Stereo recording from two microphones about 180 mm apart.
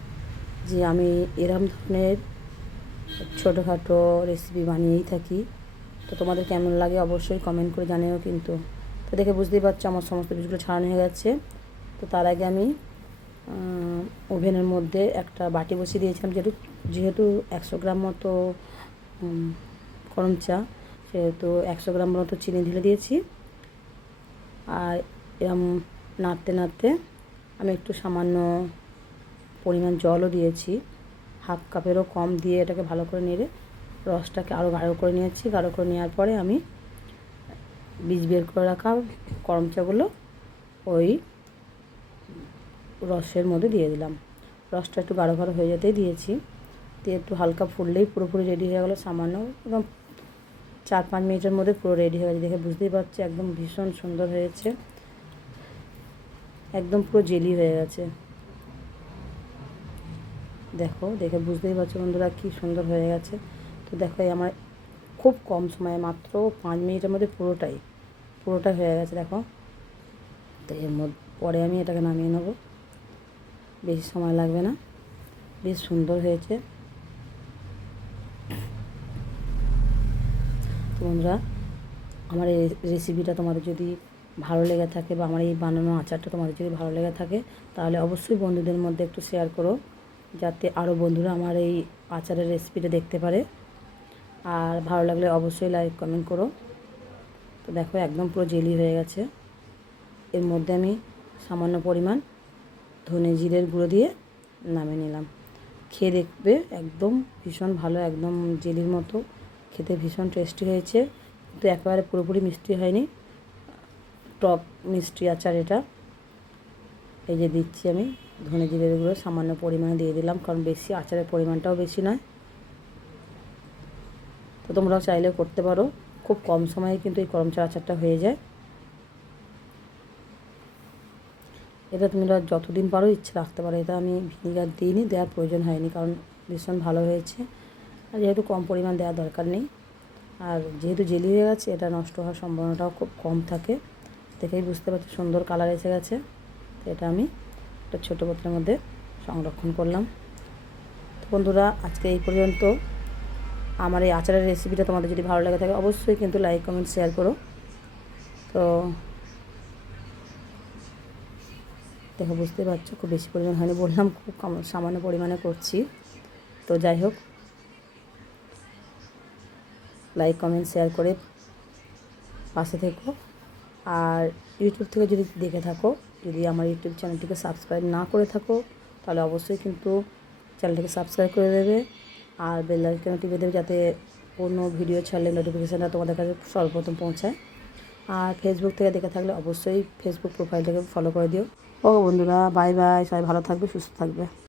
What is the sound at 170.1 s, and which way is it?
A woman's voice, 15° left (ahead or behind).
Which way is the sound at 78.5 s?
10° left (ahead or behind).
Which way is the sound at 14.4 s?
10° left (ahead or behind).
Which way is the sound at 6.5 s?
15° left (ahead or behind).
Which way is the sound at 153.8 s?
10° left (ahead or behind).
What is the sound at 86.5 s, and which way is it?
Speech, 10° left (ahead or behind).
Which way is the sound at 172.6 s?
15° left (ahead or behind).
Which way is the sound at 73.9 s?
15° left (ahead or behind).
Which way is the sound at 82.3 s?
10° left (ahead or behind).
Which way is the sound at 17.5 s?
15° left (ahead or behind).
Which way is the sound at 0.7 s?
15° left (ahead or behind).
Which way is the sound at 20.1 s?
10° left (ahead or behind).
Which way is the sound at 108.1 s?
15° left (ahead or behind).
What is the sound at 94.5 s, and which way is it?
Speech, 5° left (ahead or behind).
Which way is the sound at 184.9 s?
15° left (ahead or behind).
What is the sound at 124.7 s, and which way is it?
Speech, 10° left (ahead or behind).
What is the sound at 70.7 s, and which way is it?
A woman's voice, 15° left (ahead or behind).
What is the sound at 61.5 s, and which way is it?
A woman's voice, 10° left (ahead or behind).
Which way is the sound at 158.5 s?
10° left (ahead or behind).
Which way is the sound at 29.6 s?
10° left (ahead or behind).